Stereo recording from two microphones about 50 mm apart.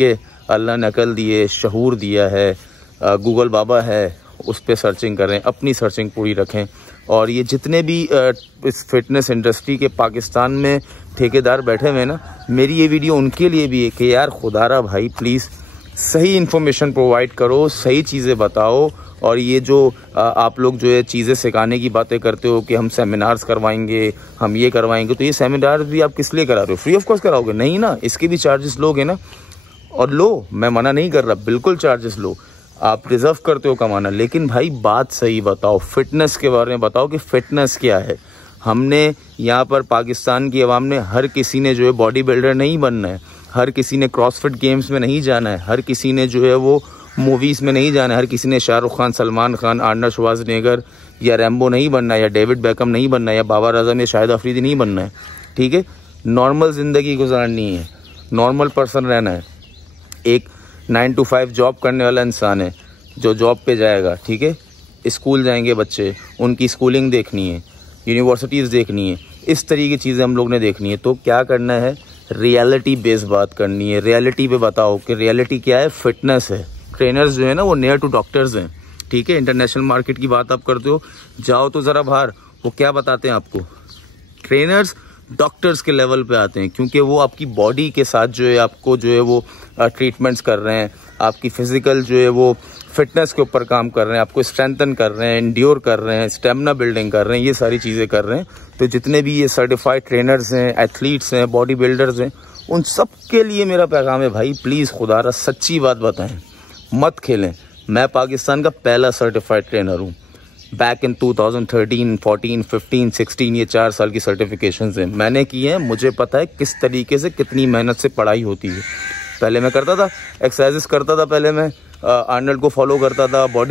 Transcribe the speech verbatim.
के अल्लाह ने अकल दिए, शहूर दिया है, गूगल बाबा है, उस पर सर्चिंग करें, अपनी सर्चिंग पूरी रखें। और ये जितने भी इस फिटनेस इंडस्ट्री के पाकिस्तान में ठेकेदार बैठे हुए हैं ना, मेरी ये वीडियो उनके लिए भी है कि यार खुदारा भाई प्लीज़ सही इन्फॉर्मेशन प्रोवाइड करो, सही चीज़ें बताओ। और ये जो आप लोग जो है चीज़ें सिखाने की बातें करते हो कि हम सेमिनार्स करवाएंगे, हम ये करवाएंगे, तो ये सेमिनार भी आप किस लिए करा रहे हो? फ्री ऑफ कॉस्ट कराओगे? नहीं ना, इसके भी चार्जेस लोगे ना। और लो, मैं मना नहीं कर रहा, बिल्कुल चार्जेस लो, आप डिज़र्व करते हो कमाना, लेकिन भाई बात सही बताओ, फिटनेस के बारे में बताओ कि फिटनेस क्या है। हमने यहाँ पर पाकिस्तान की आवाम ने, हर किसी ने जो है बॉडी बिल्डर नहीं बनना है, हर किसी ने क्रॉसफिट गेम्स में नहीं जाना है, हर किसी ने जो है वो मूवीज़ में नहीं जाना है, हर किसी ने शाहरुख खान, सलमान खान, आर्नल्ड श्वार्ज़नेगर या रैम्बो नहीं बनना है, या डेविड बैकम नहीं बनना है, या बाबर आजम या शाहिद अफरीदी नहीं बनना है। ठीक है, नॉर्मल ज़िंदगी गुजारनी है, नॉर्मल पर्सन रहना है, एक नाइन टू फाइव जॉब करने वाला इंसान है जो जॉब पे जाएगा। ठीक है, स्कूल जाएंगे बच्चे, उनकी स्कूलिंग देखनी है, यूनिवर्सिटीज़ देखनी है, इस तरीके की चीज़ें हम लोग ने देखनी है। तो क्या करना है, रियलिटी बेस्ड बात करनी है। रियलिटी पे बताओ कि रियलिटी क्या है, फिटनेस है। ट्रेनर्स जो है ना वो नियर टू डॉक्टर्स हैं। ठीक है, इंटरनेशनल मार्केट की बात आप करते हो, जाओ तो ज़रा बाहर, वो क्या बताते हैं आपको, ट्रेनर्स डॉक्टर्स के लेवल पे आते हैं, क्योंकि वो आपकी बॉडी के साथ जो है आपको जो है वो ट्रीटमेंट्स कर रहे हैं, आपकी फिजिकल जो है वो फिटनेस के ऊपर काम कर रहे हैं, आपको स्ट्रेंथन कर रहे हैं, इंड्योर कर रहे हैं, स्टेमिना बिल्डिंग कर रहे हैं, ये सारी चीज़ें कर रहे हैं। तो जितने भी ये सर्टिफाइड ट्रेनर्स हैं, एथलीट्स हैं, बॉडी बिल्डर्स हैं, उन सब के लिए मेरा पैगाम है भाई प्लीज़ खुदारा सच्ची बात बताएं, मत खेलें। मैं पाकिस्तान का पहला सर्टिफाइड ट्रेनर हूँ, back in two thousand thirteen, fourteen, fifteen, sixteen, ये चार साल की सर्टिफिकेशंस हैं मैंने की हैं। मुझे पता है किस तरीके से कितनी मेहनत से पढ़ाई होती है। पहले मैं करता था, एक्सरसाइजेस करता था, पहले मैं आर्नल्ड को फॉलो करता था, बॉडी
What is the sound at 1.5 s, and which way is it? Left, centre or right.
Speech, right.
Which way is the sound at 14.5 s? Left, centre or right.
Right.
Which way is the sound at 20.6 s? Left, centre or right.
Right.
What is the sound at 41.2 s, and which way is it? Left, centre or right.
Speech, right.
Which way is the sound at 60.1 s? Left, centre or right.
Right.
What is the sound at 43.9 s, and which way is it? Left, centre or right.
Speech, right.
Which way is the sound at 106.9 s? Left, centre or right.
Centre.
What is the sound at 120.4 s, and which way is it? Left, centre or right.
A man's voice, right.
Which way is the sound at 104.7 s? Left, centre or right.
Right.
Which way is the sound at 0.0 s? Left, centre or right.
Right.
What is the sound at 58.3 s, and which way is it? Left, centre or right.
Speech, right.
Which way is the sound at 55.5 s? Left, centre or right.
Centre.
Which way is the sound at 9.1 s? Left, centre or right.
Right.